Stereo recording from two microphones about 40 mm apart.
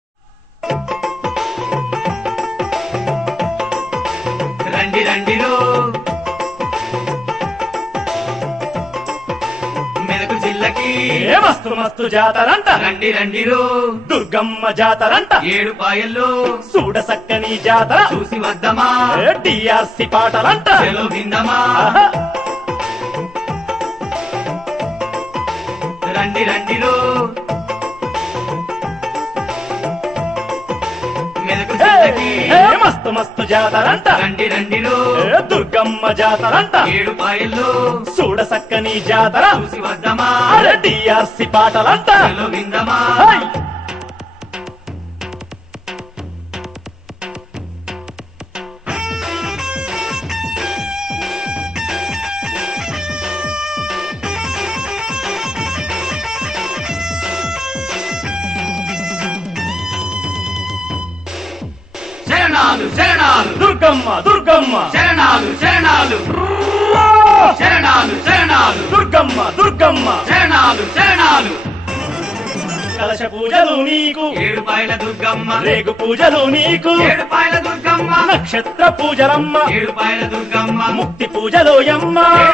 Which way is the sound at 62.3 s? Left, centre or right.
Centre.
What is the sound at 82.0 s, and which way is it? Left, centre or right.
Music, right.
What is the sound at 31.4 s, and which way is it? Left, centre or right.
Speech, centre.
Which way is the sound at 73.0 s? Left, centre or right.
Centre.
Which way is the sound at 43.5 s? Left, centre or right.
Centre.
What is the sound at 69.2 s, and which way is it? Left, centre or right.
Music, centre.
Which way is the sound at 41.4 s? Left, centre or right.
Centre.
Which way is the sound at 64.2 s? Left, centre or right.
Centre.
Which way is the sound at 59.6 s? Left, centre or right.
Centre.